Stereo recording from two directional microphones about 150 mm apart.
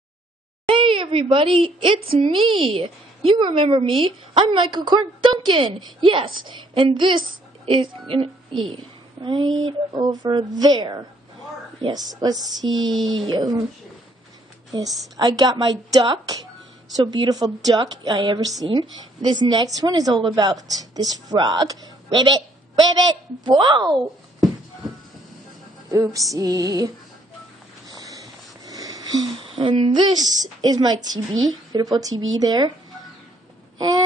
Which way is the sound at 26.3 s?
25° right (ahead or behind).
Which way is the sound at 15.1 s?
25° right (ahead or behind).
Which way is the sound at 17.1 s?
25° right (ahead or behind).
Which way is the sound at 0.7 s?
35° right (ahead or behind).